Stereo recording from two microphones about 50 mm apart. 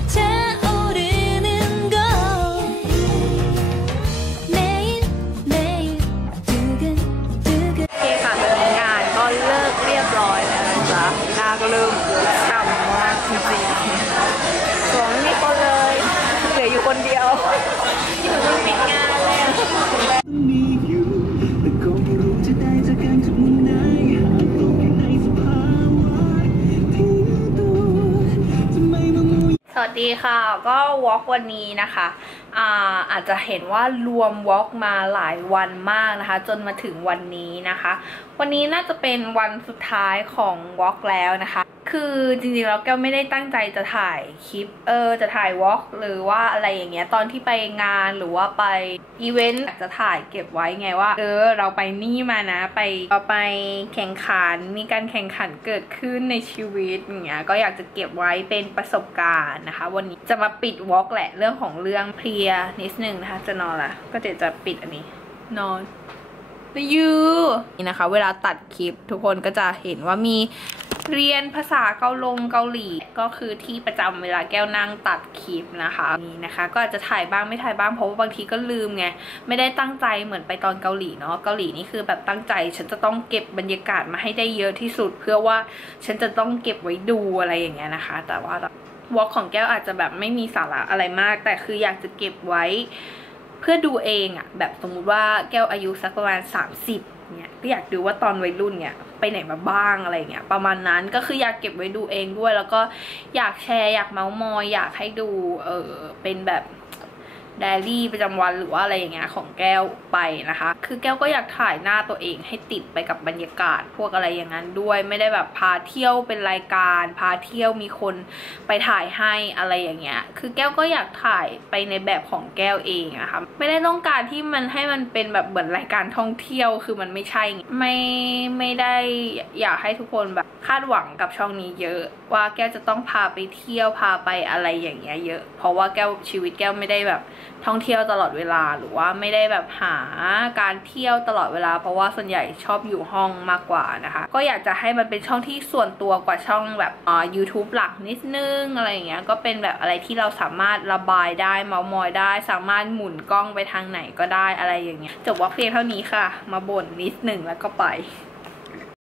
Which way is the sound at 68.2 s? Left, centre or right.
Centre.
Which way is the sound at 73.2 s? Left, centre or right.
Centre.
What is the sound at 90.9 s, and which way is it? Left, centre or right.
A woman's voice, centre.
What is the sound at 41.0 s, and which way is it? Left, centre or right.
A woman's voice, centre.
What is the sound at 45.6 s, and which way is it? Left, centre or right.
A woman's voice, centre.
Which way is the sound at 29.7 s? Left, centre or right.
Centre.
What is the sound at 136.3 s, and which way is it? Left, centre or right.
A woman's voice, centre.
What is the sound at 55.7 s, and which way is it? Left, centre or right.
A woman's voice, centre.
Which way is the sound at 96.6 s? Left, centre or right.
Centre.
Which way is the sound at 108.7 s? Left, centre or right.
Right.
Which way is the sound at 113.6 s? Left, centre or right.
Centre.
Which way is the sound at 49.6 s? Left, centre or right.
Centre.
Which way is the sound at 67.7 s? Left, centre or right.
Centre.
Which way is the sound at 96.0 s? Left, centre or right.
Centre.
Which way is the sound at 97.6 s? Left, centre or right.
Centre.